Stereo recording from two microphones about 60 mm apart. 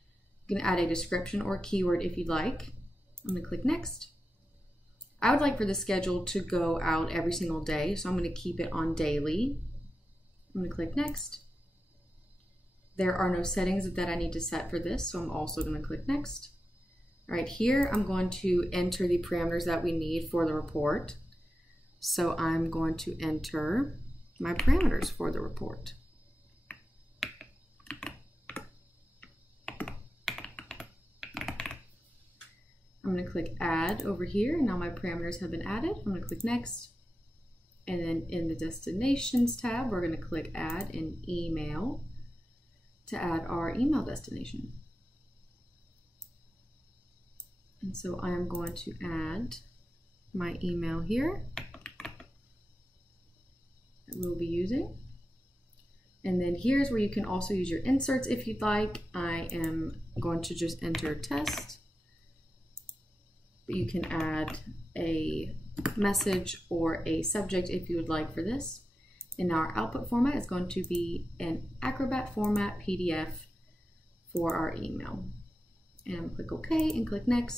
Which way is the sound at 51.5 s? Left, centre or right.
Centre.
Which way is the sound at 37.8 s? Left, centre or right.
Centre.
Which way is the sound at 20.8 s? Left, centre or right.
Centre.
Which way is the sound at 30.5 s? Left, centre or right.
Left.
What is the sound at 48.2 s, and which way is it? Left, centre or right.
Speech, centre.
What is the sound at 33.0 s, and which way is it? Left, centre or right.
A woman's voice, centre.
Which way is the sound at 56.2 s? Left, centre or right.
Centre.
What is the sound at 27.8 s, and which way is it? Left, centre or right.
Computer keyboard, centre.